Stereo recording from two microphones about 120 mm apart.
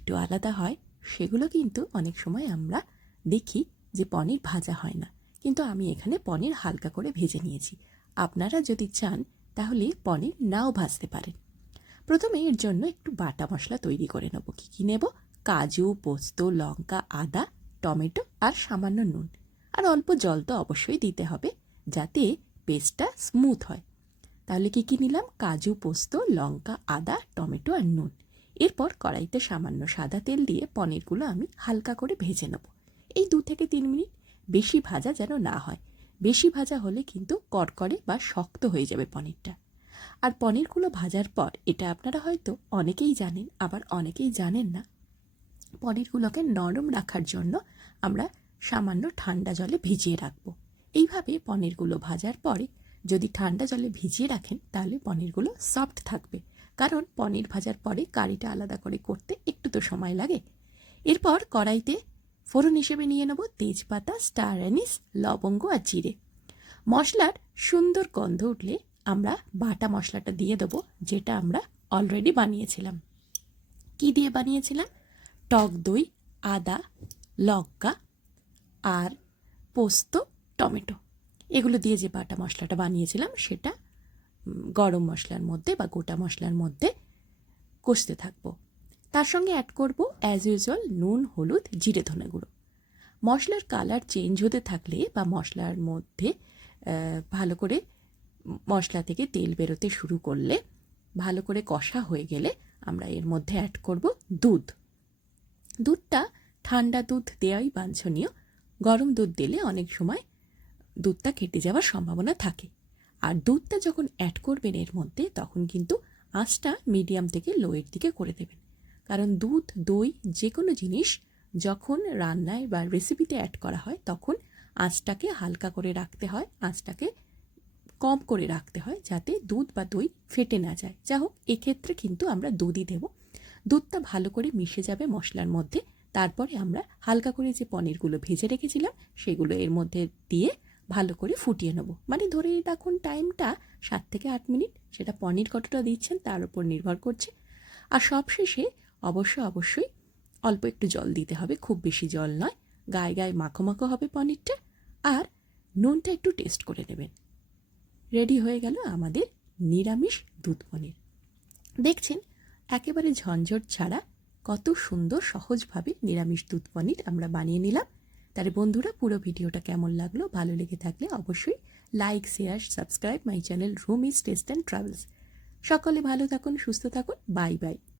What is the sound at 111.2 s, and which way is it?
Speech, 40° right (ahead or behind).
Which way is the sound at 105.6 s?
35° right (ahead or behind).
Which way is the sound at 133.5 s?
30° right (ahead or behind).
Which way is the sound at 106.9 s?
35° right (ahead or behind).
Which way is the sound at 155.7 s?
35° right (ahead or behind).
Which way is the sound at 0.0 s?
40° right (ahead or behind).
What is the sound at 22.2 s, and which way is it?
A woman's voice, 35° right (ahead or behind).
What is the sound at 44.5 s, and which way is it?
A woman's voice, 35° right (ahead or behind).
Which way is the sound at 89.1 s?
35° right (ahead or behind).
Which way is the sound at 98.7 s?
35° right (ahead or behind).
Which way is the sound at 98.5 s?
25° right (ahead or behind).